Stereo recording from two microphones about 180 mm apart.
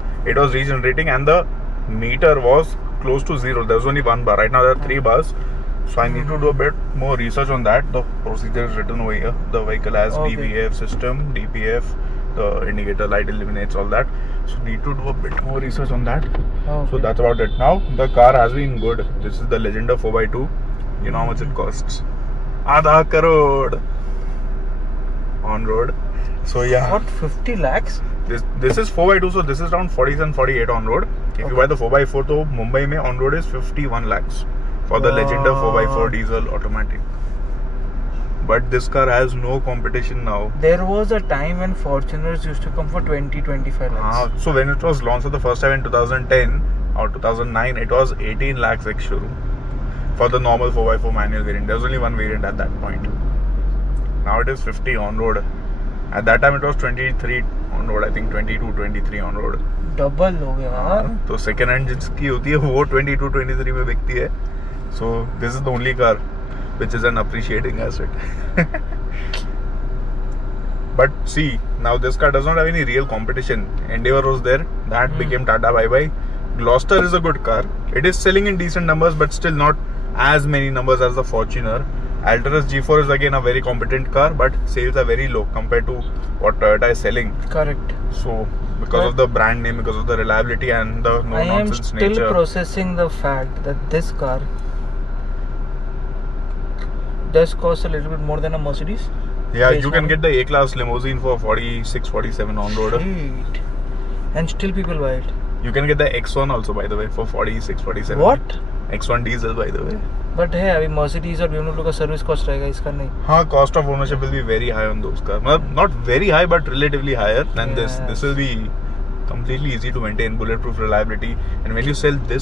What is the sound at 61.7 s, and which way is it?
Speech, 5° right (ahead or behind).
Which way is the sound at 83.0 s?
Centre (ahead or behind).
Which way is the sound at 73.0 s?
Centre (ahead or behind).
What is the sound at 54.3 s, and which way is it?
Speech, 5° right (ahead or behind).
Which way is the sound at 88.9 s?
Centre (ahead or behind).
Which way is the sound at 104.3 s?
Centre (ahead or behind).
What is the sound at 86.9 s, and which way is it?
Speech, centre (ahead or behind).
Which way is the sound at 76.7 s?
Centre (ahead or behind).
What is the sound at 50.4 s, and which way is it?
Speech, centre (ahead or behind).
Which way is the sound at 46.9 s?
5° right (ahead or behind).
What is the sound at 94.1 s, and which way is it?
Speech, 25° right (ahead or behind).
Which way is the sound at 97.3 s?
Centre (ahead or behind).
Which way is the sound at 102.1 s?
Centre (ahead or behind).